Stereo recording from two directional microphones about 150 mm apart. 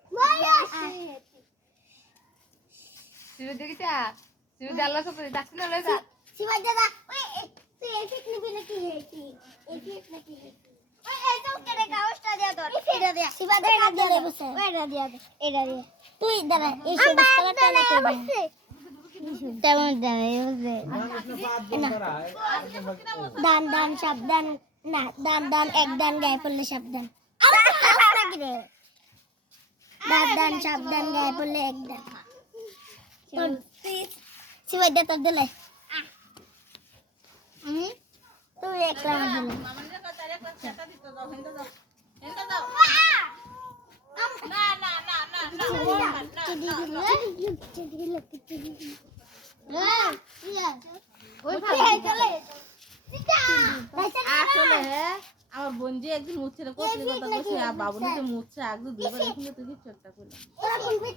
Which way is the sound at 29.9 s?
20° right (ahead or behind).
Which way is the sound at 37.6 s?
25° right (ahead or behind).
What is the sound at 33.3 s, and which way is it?
A child's voice, 35° right (ahead or behind).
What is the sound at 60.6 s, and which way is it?
A child's voice, 20° right (ahead or behind).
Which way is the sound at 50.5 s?
25° right (ahead or behind).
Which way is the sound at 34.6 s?
30° right (ahead or behind).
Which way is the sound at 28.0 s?
10° right (ahead or behind).